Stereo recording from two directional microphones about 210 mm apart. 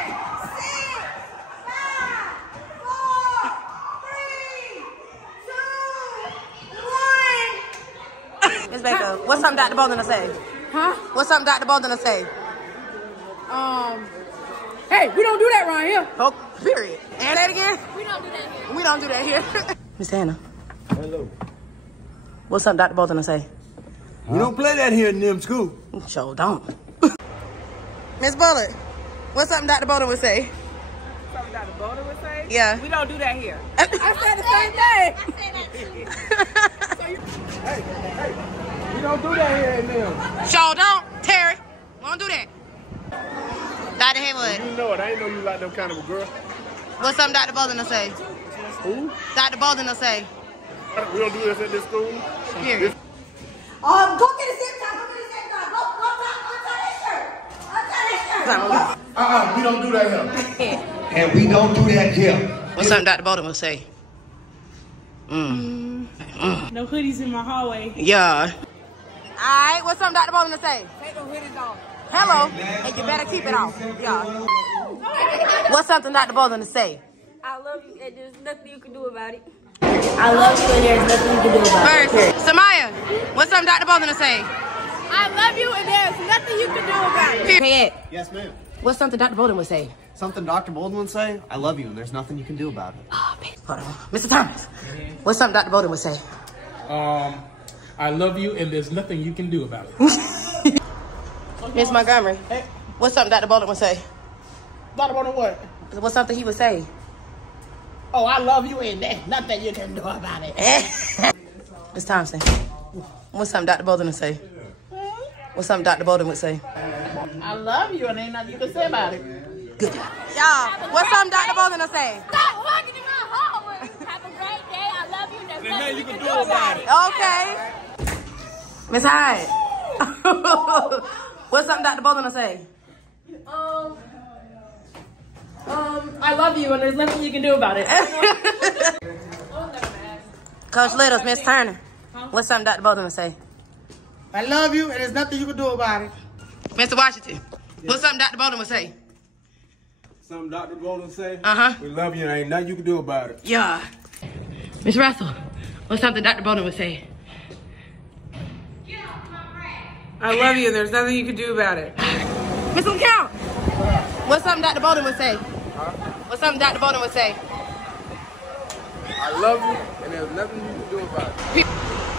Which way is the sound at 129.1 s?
10° left (ahead or behind).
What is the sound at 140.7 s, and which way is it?
A man's voice, 5° left (ahead or behind).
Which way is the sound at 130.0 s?
10° left (ahead or behind).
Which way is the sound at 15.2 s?
15° left (ahead or behind).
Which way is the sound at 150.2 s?
Centre (ahead or behind).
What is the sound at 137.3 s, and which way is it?
Speech, 5° left (ahead or behind).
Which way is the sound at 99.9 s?
15° left (ahead or behind).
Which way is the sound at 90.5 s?
Centre (ahead or behind).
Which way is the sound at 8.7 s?
10° left (ahead or behind).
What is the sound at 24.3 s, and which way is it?
A man's voice, 20° left (ahead or behind).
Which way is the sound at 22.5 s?
10° left (ahead or behind).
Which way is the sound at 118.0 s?
5° left (ahead or behind).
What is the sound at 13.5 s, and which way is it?
A woman's voice, 15° left (ahead or behind).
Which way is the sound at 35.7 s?
Centre (ahead or behind).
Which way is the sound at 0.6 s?
Centre (ahead or behind).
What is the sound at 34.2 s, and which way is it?
Speech, 15° right (ahead or behind).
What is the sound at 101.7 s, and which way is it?
A man's voice, 5° right (ahead or behind).